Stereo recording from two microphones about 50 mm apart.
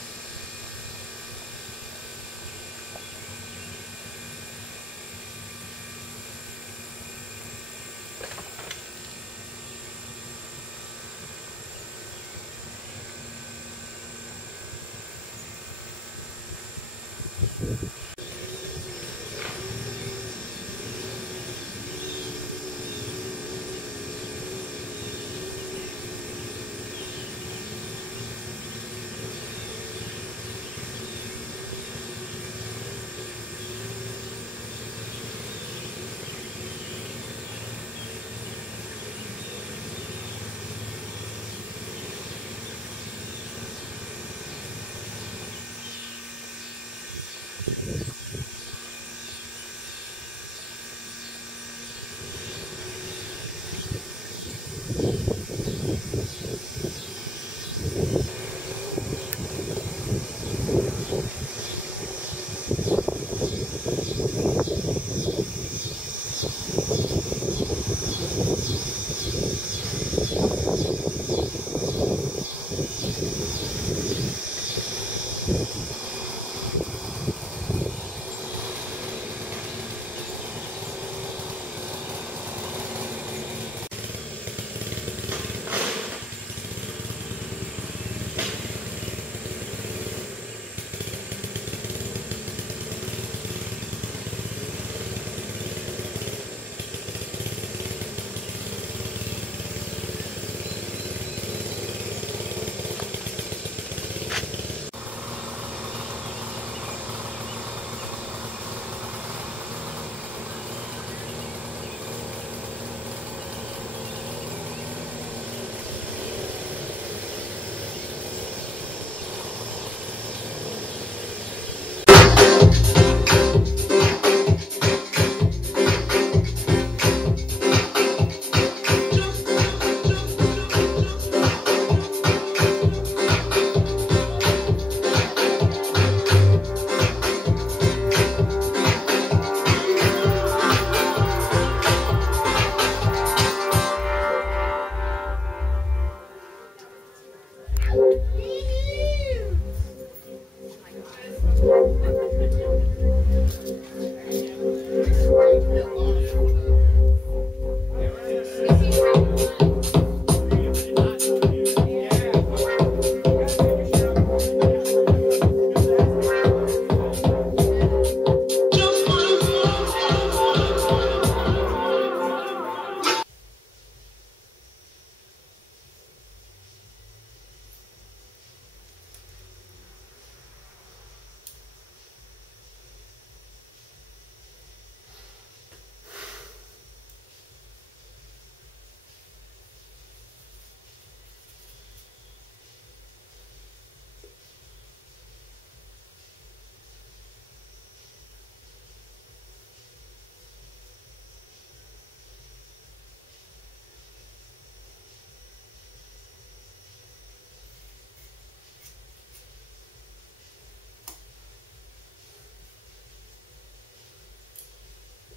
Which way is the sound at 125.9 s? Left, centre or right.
Centre.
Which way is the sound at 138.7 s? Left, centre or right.
Right.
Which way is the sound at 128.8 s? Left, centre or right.
Centre.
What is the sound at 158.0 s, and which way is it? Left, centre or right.
Music, centre.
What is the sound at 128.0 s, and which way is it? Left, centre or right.
Music, centre.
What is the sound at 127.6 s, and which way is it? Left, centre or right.
Music, right.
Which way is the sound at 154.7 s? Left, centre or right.
Centre.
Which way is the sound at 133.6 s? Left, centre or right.
Centre.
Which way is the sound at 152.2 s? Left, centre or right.
Centre.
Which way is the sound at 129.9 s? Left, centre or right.
Centre.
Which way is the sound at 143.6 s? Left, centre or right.
Centre.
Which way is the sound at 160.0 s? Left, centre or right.
Centre.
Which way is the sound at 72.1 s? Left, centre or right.
Right.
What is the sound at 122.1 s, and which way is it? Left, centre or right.
Music, right.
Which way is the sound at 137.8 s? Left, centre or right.
Centre.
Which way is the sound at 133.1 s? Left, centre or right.
Right.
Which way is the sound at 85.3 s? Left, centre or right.
Right.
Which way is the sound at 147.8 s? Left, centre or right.
Right.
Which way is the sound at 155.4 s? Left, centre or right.
Centre.